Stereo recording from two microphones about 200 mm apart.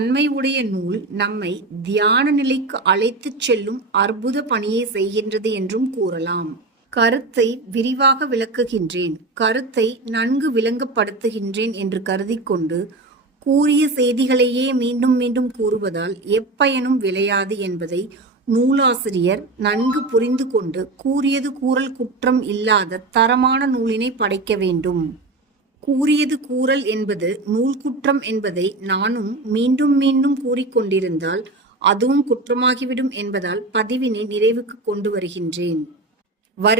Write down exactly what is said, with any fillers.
தன்மை உடைய நூல் நம்மை தியான நிலைக்கு அழைத்துச் செல்லும் அற்புத பணியை செய்கின்றது என்றும் கூறலாம். கருத்தை விரிவாக விளக்குகின்றேன், கருத்தை நன்கு விளங்கப்படுத்துகின்றேன் என்று கருதி கொண்டு கூறிய செய்திகளையே மீண்டும் மீண்டும் கூறுவதால் எப்பயனும் விளையாது என்பதை நூலாசிரியர் நன்கு புரிந்து கொண்டு கூறியது கூறல் குற்றம் இல்லாத தரமான நூலினை படைக்க வேண்டும். கூறியது கூறல் என்பது நூல் குற்றம் என்பதை நானும் மீண்டும் மீண்டும் கூறிக்கொண்டிருந்தால் அதுவும் குற்றமாகிவிடும் என்பதால் பதிவினை நிறைவுக்கு கொண்டு வருகின்றேன்.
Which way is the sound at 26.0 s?
60° right (ahead or behind).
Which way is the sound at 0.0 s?
60° right (ahead or behind).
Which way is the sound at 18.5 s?
55° right (ahead or behind).